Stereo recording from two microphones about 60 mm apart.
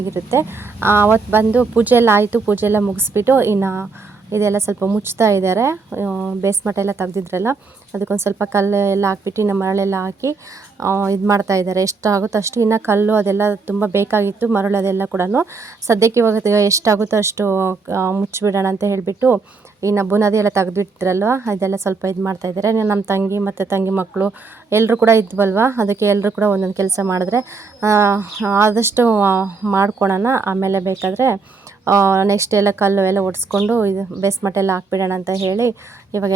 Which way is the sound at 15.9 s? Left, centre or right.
Right.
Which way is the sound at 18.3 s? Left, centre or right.
Right.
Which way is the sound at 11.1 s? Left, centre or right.
Right.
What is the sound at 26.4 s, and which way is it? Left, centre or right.
A woman's voice, right.